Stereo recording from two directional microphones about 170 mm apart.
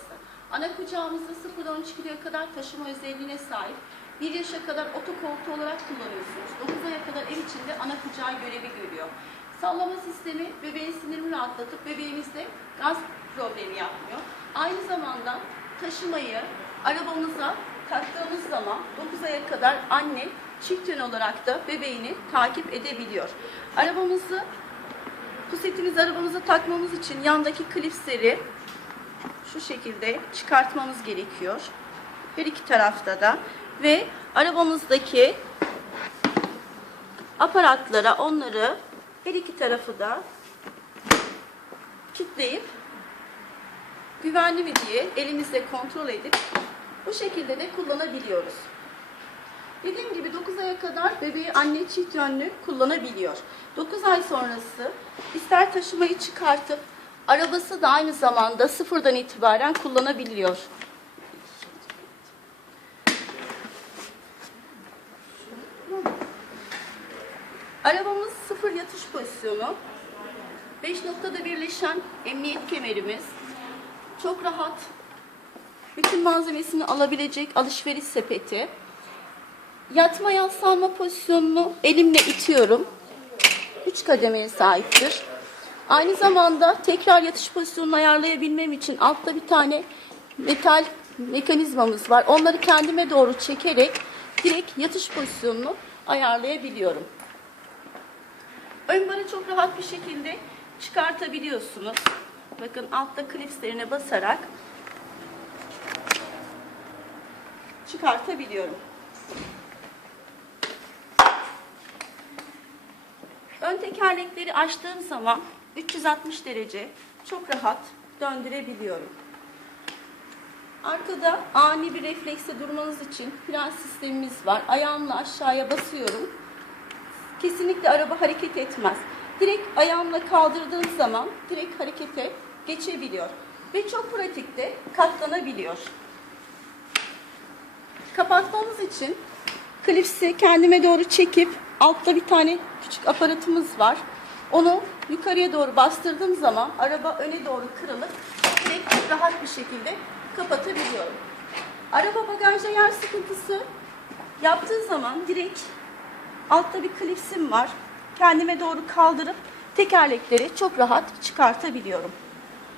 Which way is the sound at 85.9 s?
25° left (ahead or behind).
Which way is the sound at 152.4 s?
20° left (ahead or behind).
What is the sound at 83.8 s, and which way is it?
A woman's voice, 20° left (ahead or behind).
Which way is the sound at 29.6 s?
Centre (ahead or behind).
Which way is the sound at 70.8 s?
10° left (ahead or behind).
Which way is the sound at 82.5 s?
25° left (ahead or behind).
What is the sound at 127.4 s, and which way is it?
A woman's voice, 25° left (ahead or behind).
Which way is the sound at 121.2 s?
35° left (ahead or behind).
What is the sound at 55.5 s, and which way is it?
A woman's voice, centre (ahead or behind).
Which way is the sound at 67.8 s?
Centre (ahead or behind).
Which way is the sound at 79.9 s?
30° left (ahead or behind).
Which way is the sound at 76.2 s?
20° left (ahead or behind).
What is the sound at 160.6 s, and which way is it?
A woman's voice, 25° left (ahead or behind).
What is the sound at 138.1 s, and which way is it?
A woman's voice, 10° left (ahead or behind).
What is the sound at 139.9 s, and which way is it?
A woman's voice, 40° left (ahead or behind).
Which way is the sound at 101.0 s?
Centre (ahead or behind).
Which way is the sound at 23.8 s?
5° right (ahead or behind).